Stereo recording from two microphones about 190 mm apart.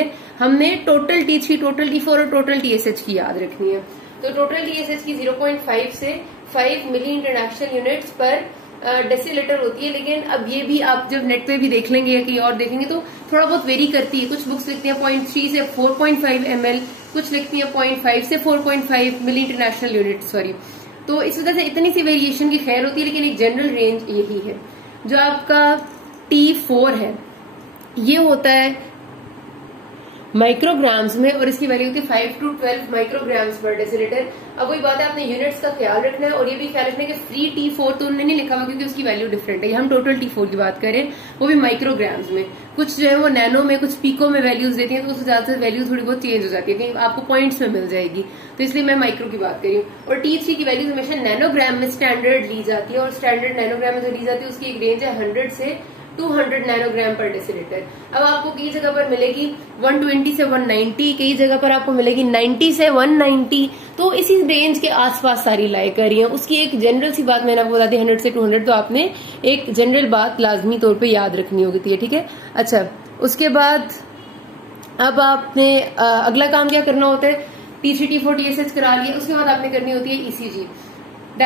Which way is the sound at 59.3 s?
60° right (ahead or behind).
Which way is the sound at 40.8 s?
60° right (ahead or behind).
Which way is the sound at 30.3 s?
30° right (ahead or behind).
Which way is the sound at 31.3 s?
55° right (ahead or behind).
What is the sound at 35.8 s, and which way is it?
A woman's voice, 50° right (ahead or behind).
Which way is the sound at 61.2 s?
45° right (ahead or behind).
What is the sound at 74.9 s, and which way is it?
A woman's voice, 25° right (ahead or behind).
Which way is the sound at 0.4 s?
60° right (ahead or behind).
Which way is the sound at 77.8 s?
55° right (ahead or behind).